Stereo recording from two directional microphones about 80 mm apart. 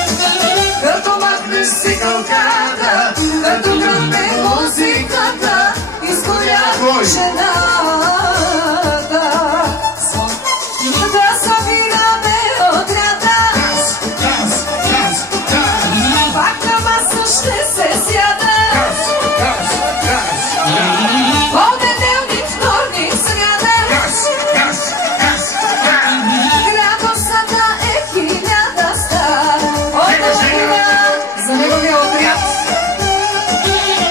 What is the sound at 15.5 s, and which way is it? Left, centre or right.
Music, left.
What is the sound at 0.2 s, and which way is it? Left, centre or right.
Music, left.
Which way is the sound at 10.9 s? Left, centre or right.
Left.